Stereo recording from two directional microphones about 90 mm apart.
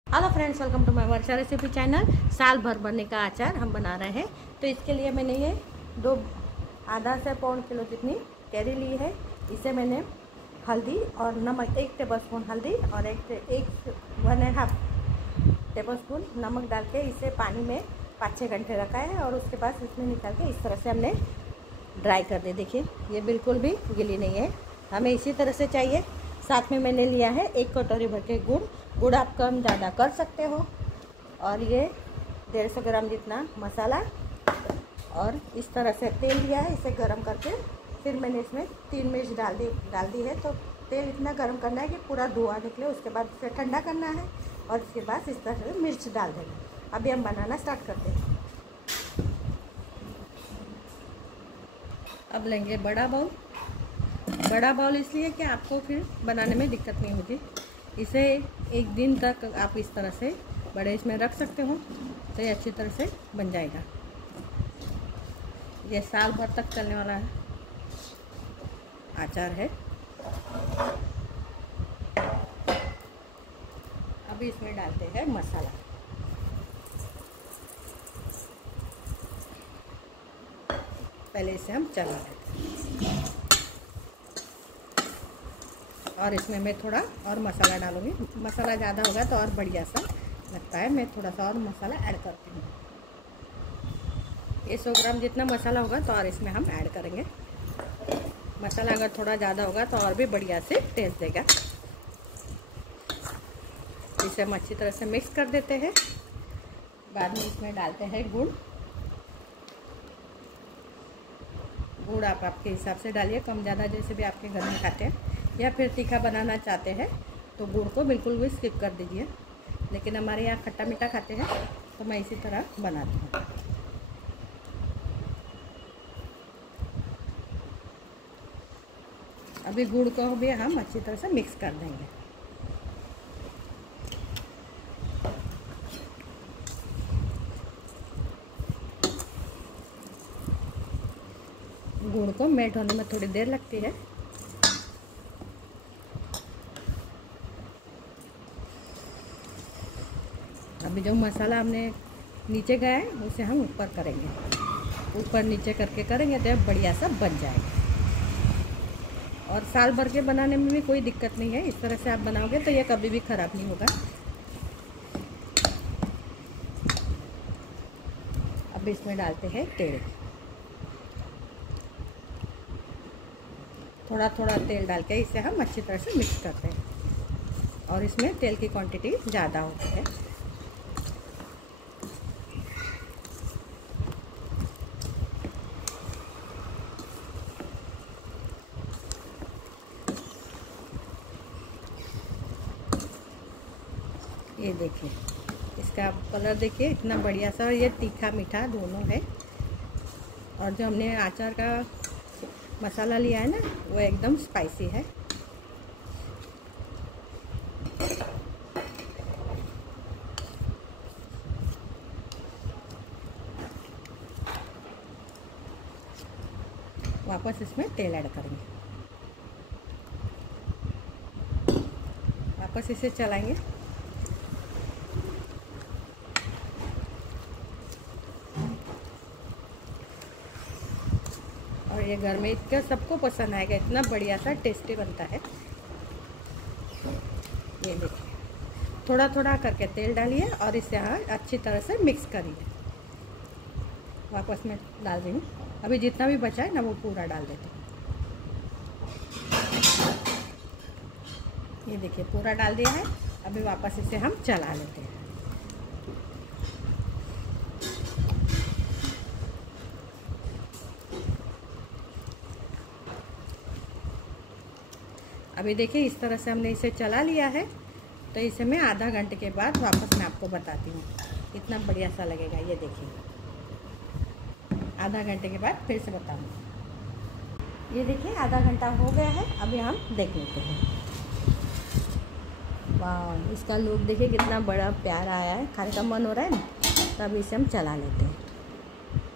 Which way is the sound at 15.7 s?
20° left (ahead or behind).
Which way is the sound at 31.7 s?
15° left (ahead or behind).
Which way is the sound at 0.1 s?
Centre (ahead or behind).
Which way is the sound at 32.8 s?
20° right (ahead or behind).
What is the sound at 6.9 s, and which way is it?
A woman's voice, 20° left (ahead or behind).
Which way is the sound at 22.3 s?
10° left (ahead or behind).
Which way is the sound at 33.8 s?
20° left (ahead or behind).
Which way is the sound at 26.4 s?
15° left (ahead or behind).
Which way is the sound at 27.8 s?
5° left (ahead or behind).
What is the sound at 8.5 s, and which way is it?
A woman's voice, 20° left (ahead or behind).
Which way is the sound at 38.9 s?
35° left (ahead or behind).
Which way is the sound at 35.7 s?
25° left (ahead or behind).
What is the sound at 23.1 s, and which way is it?
A woman's voice, 10° right (ahead or behind).